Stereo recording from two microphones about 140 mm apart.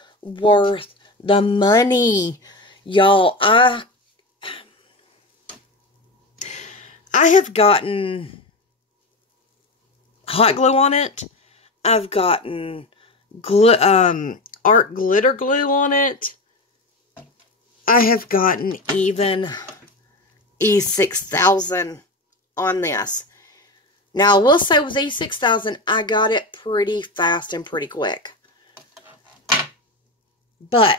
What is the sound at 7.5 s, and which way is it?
Speech, 40° left (ahead or behind).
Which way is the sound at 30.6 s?
40° left (ahead or behind).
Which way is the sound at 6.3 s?
60° left (ahead or behind).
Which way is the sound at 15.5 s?
75° left (ahead or behind).